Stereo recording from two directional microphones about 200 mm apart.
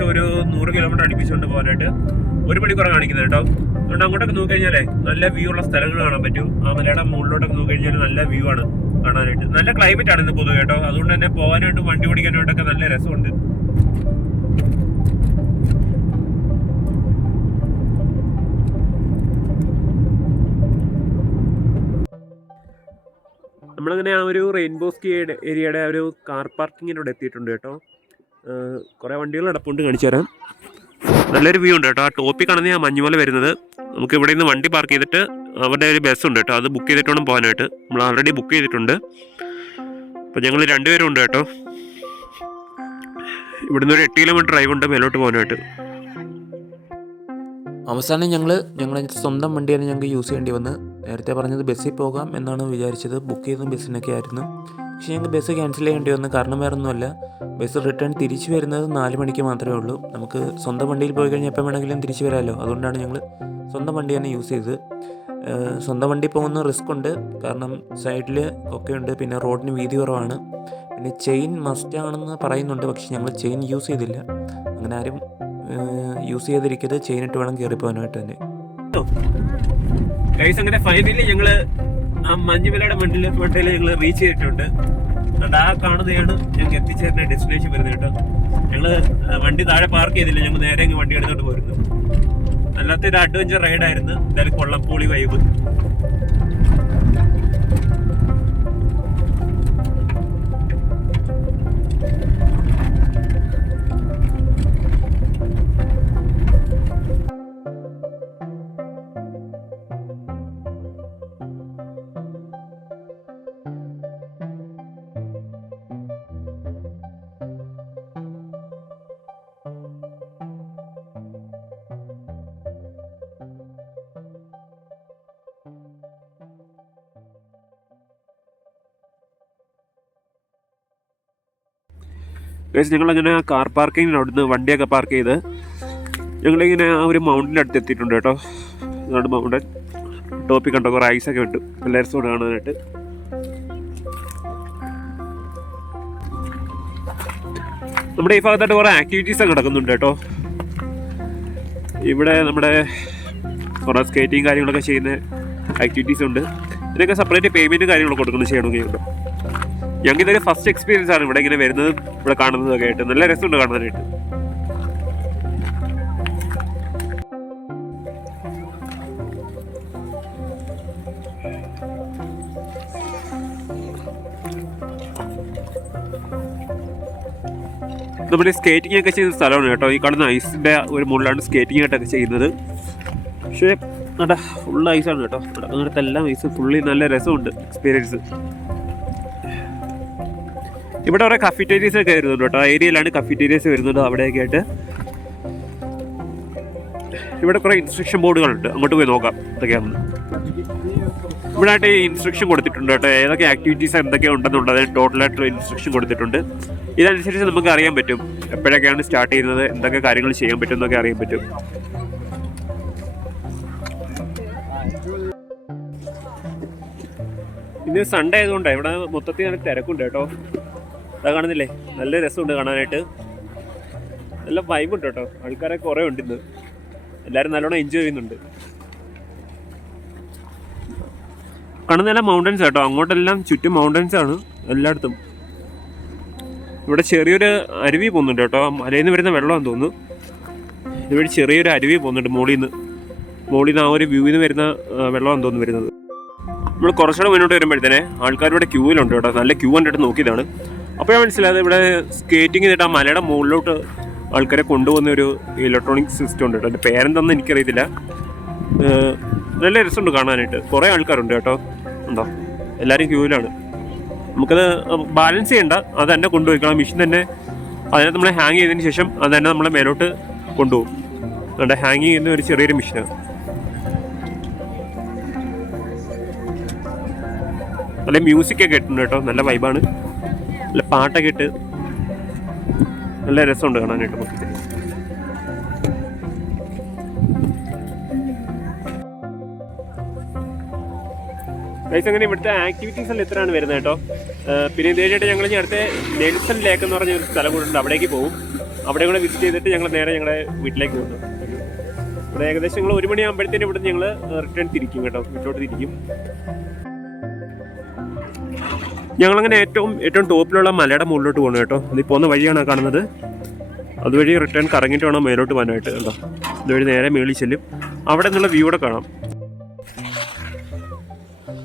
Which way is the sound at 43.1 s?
15° right (ahead or behind).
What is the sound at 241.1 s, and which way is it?
Speech, centre (ahead or behind).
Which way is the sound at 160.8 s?
Centre (ahead or behind).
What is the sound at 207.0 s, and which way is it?
Speech, 5° left (ahead or behind).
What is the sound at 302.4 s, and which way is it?
A man's voice, centre (ahead or behind).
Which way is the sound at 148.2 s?
Centre (ahead or behind).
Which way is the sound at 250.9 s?
10° right (ahead or behind).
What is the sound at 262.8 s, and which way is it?
Speech, centre (ahead or behind).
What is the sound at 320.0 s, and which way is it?
Music, 25° left (ahead or behind).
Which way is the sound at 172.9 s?
5° left (ahead or behind).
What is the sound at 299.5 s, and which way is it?
A man's voice, 5° left (ahead or behind).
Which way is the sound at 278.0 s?
Centre (ahead or behind).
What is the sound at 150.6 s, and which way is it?
Music, 10° right (ahead or behind).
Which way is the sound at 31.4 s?
10° right (ahead or behind).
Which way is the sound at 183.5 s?
10° left (ahead or behind).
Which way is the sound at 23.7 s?
Centre (ahead or behind).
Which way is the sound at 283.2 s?
10° left (ahead or behind).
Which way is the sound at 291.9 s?
5° left (ahead or behind).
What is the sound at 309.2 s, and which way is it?
A man's voice, 5° left (ahead or behind).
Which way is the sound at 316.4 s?
Centre (ahead or behind).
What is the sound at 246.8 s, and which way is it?
Speech, centre (ahead or behind).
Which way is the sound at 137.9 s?
Centre (ahead or behind).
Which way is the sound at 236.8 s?
5° right (ahead or behind).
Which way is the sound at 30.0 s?
25° right (ahead or behind).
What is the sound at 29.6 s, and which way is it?
Speech, 45° right (ahead or behind).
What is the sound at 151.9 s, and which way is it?
Speech, 5° left (ahead or behind).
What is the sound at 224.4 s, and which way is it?
Speech, centre (ahead or behind).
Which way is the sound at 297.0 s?
50° left (ahead or behind).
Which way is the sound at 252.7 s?
Centre (ahead or behind).